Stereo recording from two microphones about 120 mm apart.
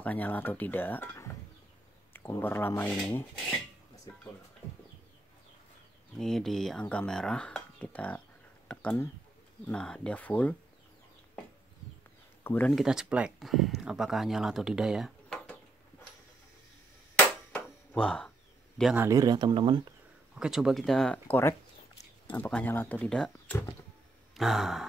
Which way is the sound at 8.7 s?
5° left (ahead or behind).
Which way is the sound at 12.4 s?
15° left (ahead or behind).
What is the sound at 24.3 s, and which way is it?
Speech, centre (ahead or behind).